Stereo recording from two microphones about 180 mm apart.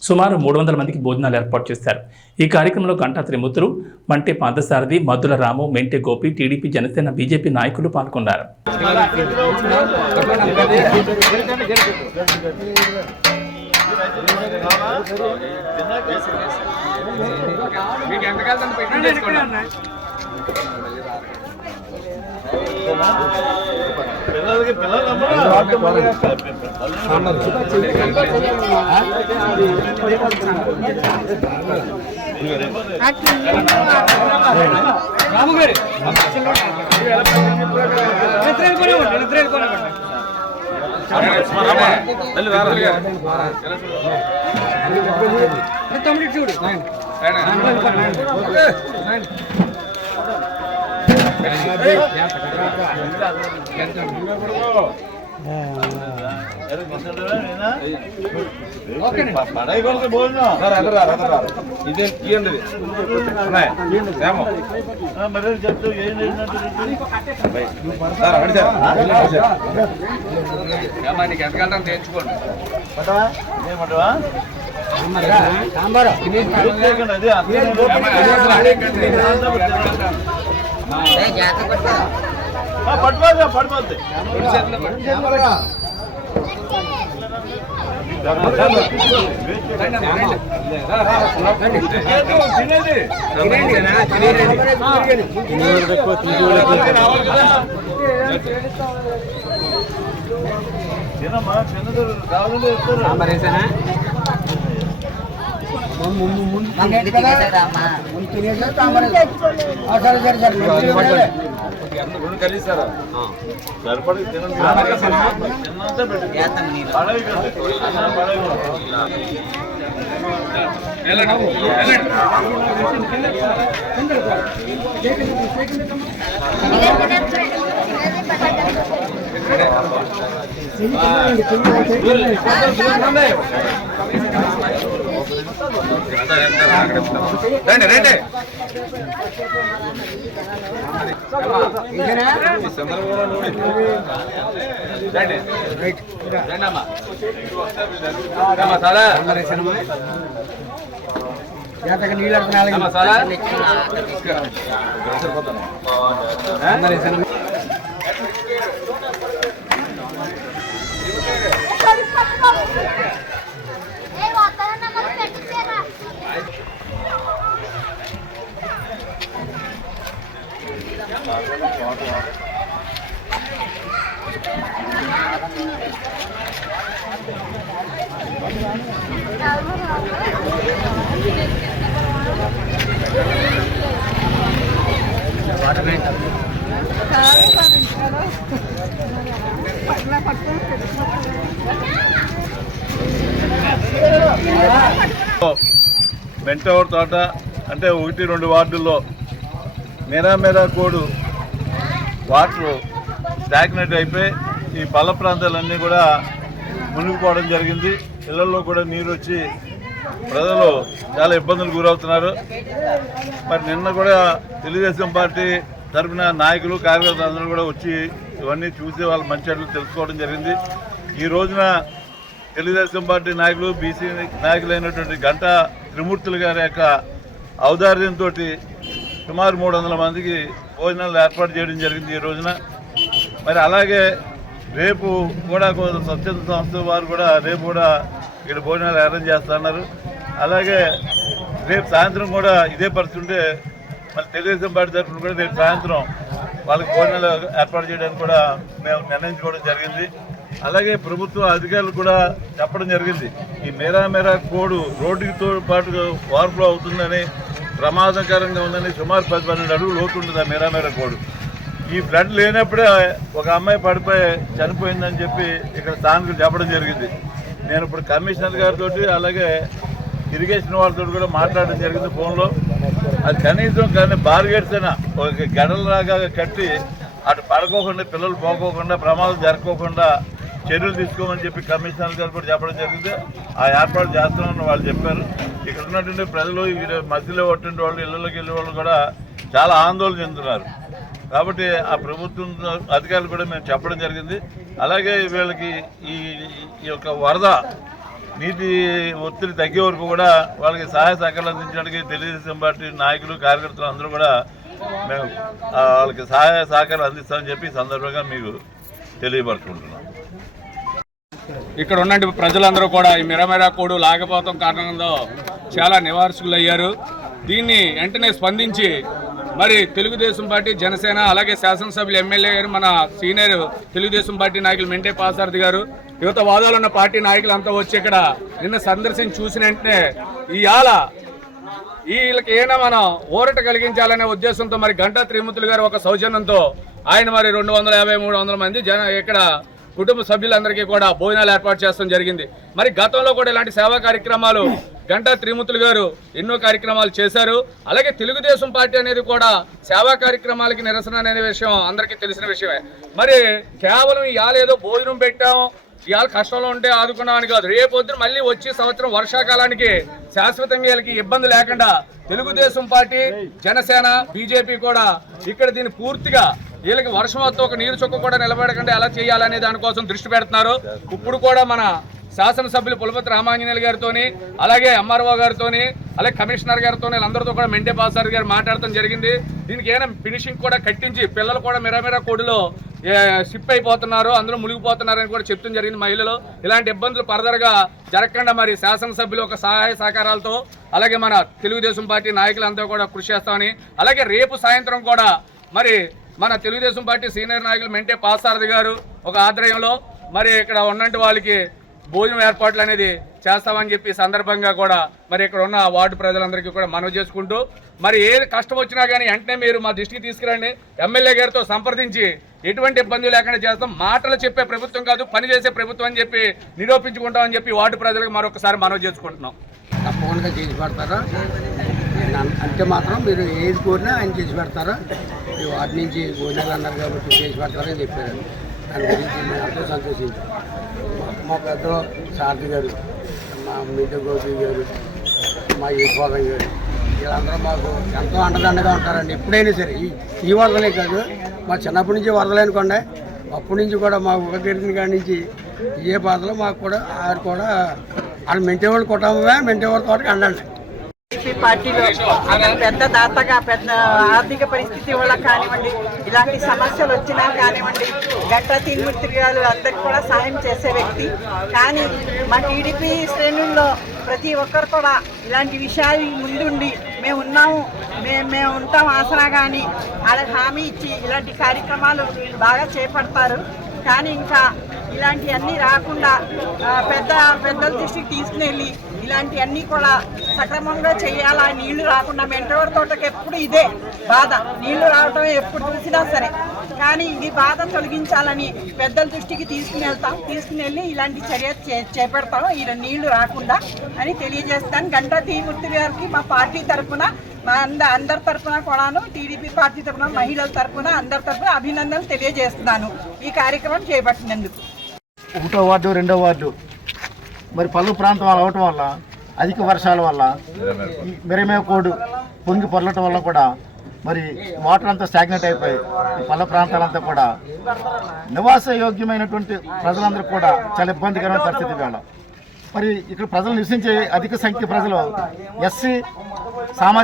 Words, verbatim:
సుమారు మూడు వందల మందికి భోజనాలు ఏర్పాటు చేశారు. ఈ కార్యక్రమంలో గంటా త్రిమూర్తులు, మంటే పార్థసారథి, మద్దుల రాము, మెంటే గోపి, టీడీపీ, జనసేన, బీజేపీ నాయకులు పాల్గొన్నారు. పిల్లలకి పిల్లలమ్మ చూడు ఇదే చెప్తూ నీకు ఎంతకాలం తెచ్చుకోండి పడిపోద్ది పడిపోద్ది తినమ్మా చిన్నది కావాలంటే ఇస్తారు. కలిసారా సరిపడి రండి రండి మెంటవర్ తోట అంటే ఒకటి రెండు వార్డుల్లో మేరా మేరా కోడు వాటర్ స్టాగ్నెట్ అయిపోయి ఈ పల్ల ప్రాంతాలన్నీ కూడా మునిగిపోవడం జరిగింది. ఇళ్లలో కూడా నీరు వచ్చి ప్రజలు చాలా ఇబ్బందులు గురవుతున్నారు. మరి నిన్న కూడా తెలుగుదేశం పార్టీ తరఫున నాయకులు కార్యకర్తలు అందరూ కూడా వచ్చి ఇవన్నీ చూసి వాళ్ళ మంచిట్లు తెలుసుకోవడం జరిగింది. ఈ రోజున తెలుగుదేశం పార్టీ నాయకులు బీసీ నాయకులైనటువంటి గంటా త్రిమూర్తులు గారి యొక్క ఔదార్యంతో సుమారు మూడు వందల మందికి భోజనాలు ఏర్పాటు చేయడం జరిగింది ఈ రోజున. మరి అలాగే రేపు కూడా స్వచ్ఛంద సంస్థ వారు కూడా రేపు కూడా ఇక్కడ భోజనాలు అరేంజ్ చేస్తున్నారు. అలాగే రేపు సాయంత్రం కూడా ఇదే పరిస్థితి ఉంటే మళ్ళీ తెలుగుదేశం పార్టీ తరఫున కూడా రేపు సాయంత్రం వాళ్ళకి భోజనాలు ఏర్పాటు చేయడానికి కూడా మేము నిర్ణయించుకోవడం జరిగింది. అలాగే ప్రభుత్వ అధికారులు కూడా చెప్పడం జరిగింది, ఈ మేరా మేరా కోడు రోడ్డుతో పాటు ఓవర్ఫ్లో అవుతుందని, ప్రమాదకరంగా ఉందని. సుమారు పది పన్నెండు అడుగులు లోతుంటుంది ఆ మేరా మేరా కోడు. ఈ ఫ్లడ్ లేనప్పుడే ఒక అమ్మాయి పడిపోయి చనిపోయిందని చెప్పి ఇక్కడ స్థానికులు చెప్పడం జరిగింది. నేను ఇప్పుడు కమిషనర్ గారితో అలాగే ఇరిగేషన్ వాళ్ళతో కూడా మాట్లాడడం జరిగింది ఫోన్లో. అది కనీసం కానీ బార్గేట్స్ అయినా ఒక గడలలాగా కట్టి అటు పడుకోకుండా పిల్లలు పోకోకుండా ప్రమాదం జరగకోకుండా చర్యలు తీసుకోమని చెప్పి కమిషనర్ గారు కూడా చెప్పడం జరిగింది. ఆ ఏర్పాటు చేస్తున్నామని వాళ్ళు చెప్పారు. ఇక్కడ ఉన్నటువంటి ప్రజలు మధ్యలో ఉన్నటువంటి వాళ్ళు ఇళ్లలోకి వెళ్ళే వాళ్ళు కూడా చాలా ఆందోళన చెందుతున్నారు. కాబట్టి ఆ ప్రభుత్వం అధికారులు కూడా మేము చెప్పడం జరిగింది. అలాగే వీళ్ళకి ఈ యొక్క వరద నీటి ఒత్తిడి తగ్గే వరకు కూడా వాళ్ళకి సహాయ సహకారాలు అందించడానికి తెలుగుదేశం పార్టీ నాయకులు కార్యకర్తలు అందరూ కూడా మేము వాళ్ళకి సహాయ సహకారాలు అందిస్తామని చెప్పి ఈ సందర్భంగా మీకు తెలియపరుచుకుంటున్నాం. ఇక్కడ ఉన్న ప్రజలందరూ కూడా ఈ మిరమెరా కోడు లాగపోతం కారణంగా చాలా నివారకులు అయ్యారు. దీన్ని వెంటనే స్పందించి మరి తెలుగుదేశం పార్టీ జనసేన అలాగే శాసనసభ్యులు ఎమ్మెల్యే గారు మన సీనియర్ తెలుగుదేశం పార్టీ నాయకులు మెంటే పాసారథి గారు యువత వాదాలు ఉన్న పార్టీ నాయకులు అంతా వచ్చి ఇక్కడ నిన్న సందర్శించి చూసిన వెంటనే ఇవాళ వీళ్ళకి ఏమైనా మనం ఊరట కలిగించాలనే ఉద్దేశంతో మరి గంటా త్రిమూర్తులు గారు ఒక సౌజన్యంతో ఆయన మరి రెండు వందల యాభై మూడు వందల మంది జన ఇక్కడ కుటుంబ సభ్యులందరికీ కూడా భోజనాలు ఏర్పాటు చేయడం జరిగింది. మరి గతంలో కూడా ఇలాంటి సేవా కార్యక్రమాలు గంటా త్రిమూర్తులు గారు ఎన్నో కార్యక్రమాలు చేశారు. అలాగే తెలుగుదేశం పార్టీ అనేది కూడా సేవా కార్యక్రమాలకి నిరసన అనే విషయం అందరికీ తెలిసిన విషయమే. మరి కేవలం ఇవాళ ఏదో భోజనం పెట్టాం ఇవాళ కష్టంలో ఉంటే ఆదుకున్నామని కాదు, రేపు పొద్దున మళ్ళీ వచ్చే సంవత్సరం వర్షాకాలానికి శాశ్వతంగా వీళ్ళకి ఇబ్బంది లేకుండా తెలుగుదేశం పార్టీ జనసేన బీజేపీ కూడా ఇక్కడ దీన్ని పూర్తిగా వీళ్ళకి వర్షం వస్తే ఒక నీరు చుక్క కూడా నిలబడకుండా ఎలా చేయాలనే దానికోసం దృష్టి పెడుతున్నారు. ఇప్పుడు కూడా మన శాసనసభ్యులు పులపతి రామాంజనేయులు గారితో అలాగే ఎంఆర్ఓ గారితో అలాగే కమిషనర్ గారితో వీళ్ళందరితో కూడా మెంటే పాసారథి గారు మాట్లాడటం జరిగింది. దీనికి ఏమైనా ఫినిషింగ్ కూడా కట్టించి పిల్లలు కూడా మిరమిరా కోడిలో షిప్ అయిపోతున్నారు, అందులో మునిగిపోతున్నారని కూడా చెప్తాం జరిగింది. మహిళలు ఇలాంటి ఇబ్బందులు ఫర్దర్గా జరగకుండా మరి శాసనసభ్యులు ఒక సహాయ సహకారాలతో అలాగే మన తెలుగుదేశం పార్టీ నాయకులంతా కూడా కృషి చేస్తామని అలాగే రేపు సాయంత్రం కూడా మరి మన తెలుగుదేశం పార్టీ సీనియర్ నాయకులు మెంటే పాసారథి గారు ఒక ఆధ్వర్యంలో మరి ఇక్కడ ఉన్నంటి వాళ్ళకి భోజనం ఏర్పాట్లు అనేది చేస్తామని చెప్పి సందర్భంగా కూడా మరి ఇక్కడ ఉన్న వార్డు ప్రజలందరికీ కూడా మనవి చేసుకుంటూ మరి ఏ కష్టం వచ్చినా కానీ వెంటనే మీరు మా దృష్టికి తీసుకురండి, ఎమ్మెల్యే గారితో సంప్రదించి ఎటువంటి ఇబ్బంది లేకుండా చేస్తాం. మాటలు చెప్పే ప్రభుత్వం కాదు పని చేసే ప్రభుత్వం అని చెప్పి నిరూపించుకుంటామని చెప్పి వార్డు ప్రజలకు మరొకసారి మనవి చేసుకుంటున్నాం. తప్పకుండా చేసి పెడతారా అంటే మాత్రం మీరు ఏది కోరినా ఆయన చేసి పెడతారా, వాటి నుంచి భోజనాలు అన్నారు కాబట్టి చేసి పెడతారని చెప్పారు. దాని గురించి మేము ఎంతో సంతోషించాం. మా పెద్ద సారథి గారు, మా మిడ్డ గోపి గారు, మా ఈశ్వరం గారు వీళ్ళందరూ మాకు ఎంతో అండదండగా ఉంటారండి. ఎప్పుడైనా సరే ఈ ఈ వరదలే కాదు, మా చిన్నప్పటి నుంచి వరదలు అనుకోండి, అప్పటి నుంచి కూడా మాకు ఒక తెలిసిన కాడి నుంచి ఏ బాధలు మాకు కూడా ఆడు కూడా ఆడ మెంటేవాళ్ళు కుటుంబమే మెంటేవాళ్ళ తోటకి అండండి. పార్టీలో పెద్ద దాతగా పెద్ద ఆర్థిక పరిస్థితి వల్ల కానివ్వండి ఇలాంటి సమస్యలు వచ్చినా కానివ్వండి గంటా త్రిమూర్తి గారు అందరికి కూడా సాయం చేసే వ్యక్తి. కానీ మా టీడీపీ శ్రేణుల్లో ప్రతి ఒక్కరు కూడా ఇలాంటి విషయాలు ముందుండి మేము ఉన్నాము మేము మేము ఉంటాం ఆసరా కానీ వాళ్ళకి హామీ ఇచ్చి ఇలాంటి కార్యక్రమాలు బాగా చేపడతారు. కానీ ఇంకా ఇలాంటివన్నీ రాకుండా పెద్ద పెద్దల దృష్టికి తీసుకుని వెళ్ళి ఇలాంటివన్నీ కూడా సక్రమంగా చేయాలా. నీళ్లు రాకుండా మెంటవర్ తోటకి ఎప్పుడు ఇదే బాధ, నీళ్లు రావటం ఎప్పుడు చూసినా సరే. కానీ ఇది బాధ తొలగించాలని పెద్దల దృష్టికి తీసుకుని వెళ్తాం, తీసుకుని వెళ్ళి ఇలాంటి చర్య చేపడతాం ఇలా నీళ్లు రాకుండా అని తెలియజేస్తాను. గంటా త్రిమూర్తి గారికి మా పార్టీ తరఫున మా అంద అందరి తరఫున కూడాను టీడీపీ పార్టీ తరఫున మహిళల తరఫున అందరి తరఫున అభినందనలు తెలియజేస్తున్నాను ఈ కార్యక్రమం చేపట్టినందుకు. ఒకటో వార్డు రెండో వార్డు మరి పలు ప్రాంతం అవటం వల్ల అధిక వర్షాల వల్ల మెరమే కోడు పొంగి పొరలటం వల్ల కూడా మరి వాటర్ అంతా స్టాగ్నెట్ అయిపోయి పల్ల ప్రాంతాలంతా కూడా నివాస యోగ్యమైనటువంటి ప్రజలందరూ కూడా చాలా ఇబ్బందికరమైన పరిస్థితి వేళ. మరి ఇక్కడ ప్రజలు నివసించే అధిక సంఖ్య ప్రజలు ఎస్సీ సామాజిక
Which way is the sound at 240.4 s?
10° right (ahead or behind).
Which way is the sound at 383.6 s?
5° left (ahead or behind).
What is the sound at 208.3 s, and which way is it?
Speech, 20° left (ahead or behind).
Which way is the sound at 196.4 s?
Centre (ahead or behind).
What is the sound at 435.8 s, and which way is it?
Speech, 10° right (ahead or behind).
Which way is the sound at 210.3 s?
Centre (ahead or behind).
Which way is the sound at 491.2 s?
15° left (ahead or behind).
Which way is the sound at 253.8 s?
5° left (ahead or behind).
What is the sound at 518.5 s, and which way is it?
Speech, 10° right (ahead or behind).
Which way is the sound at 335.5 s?
10° left (ahead or behind).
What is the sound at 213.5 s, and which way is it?
Speech, 5° right (ahead or behind).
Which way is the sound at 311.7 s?
5° left (ahead or behind).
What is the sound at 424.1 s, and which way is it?
Speech, 5° left (ahead or behind).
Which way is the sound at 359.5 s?
5° left (ahead or behind).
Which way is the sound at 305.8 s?
Centre (ahead or behind).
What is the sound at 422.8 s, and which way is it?
Speech, 5° left (ahead or behind).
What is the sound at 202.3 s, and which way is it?
Speech, 5° right (ahead or behind).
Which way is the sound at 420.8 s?
5° left (ahead or behind).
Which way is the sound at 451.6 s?
10° left (ahead or behind).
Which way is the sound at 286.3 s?
10° left (ahead or behind).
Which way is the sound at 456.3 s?
15° left (ahead or behind).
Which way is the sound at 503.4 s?
15° left (ahead or behind).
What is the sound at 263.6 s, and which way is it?
Speech, 10° right (ahead or behind).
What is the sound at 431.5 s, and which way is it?
Speech, 15° right (ahead or behind).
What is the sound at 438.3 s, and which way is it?
A man's voice, 5° right (ahead or behind).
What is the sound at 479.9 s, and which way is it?
Speech, 15° left (ahead or behind).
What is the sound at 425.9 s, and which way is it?
Speech, centre (ahead or behind).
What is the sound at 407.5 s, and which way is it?
A man's voice, 10° left (ahead or behind).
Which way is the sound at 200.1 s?
20° right (ahead or behind).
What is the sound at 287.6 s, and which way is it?
Speech, 5° left (ahead or behind).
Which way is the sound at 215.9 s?
Centre (ahead or behind).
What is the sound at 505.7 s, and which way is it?
Speech, 5° right (ahead or behind).